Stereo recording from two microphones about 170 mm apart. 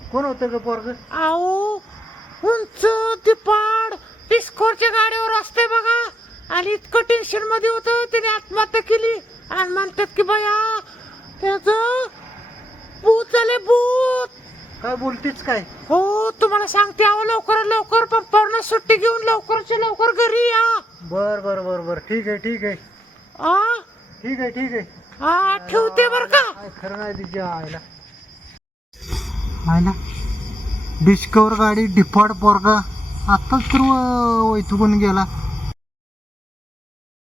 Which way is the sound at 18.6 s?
10° left (ahead or behind).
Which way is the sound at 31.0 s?
5° left (ahead or behind).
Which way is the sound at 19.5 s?
25° left (ahead or behind).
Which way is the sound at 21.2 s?
20° left (ahead or behind).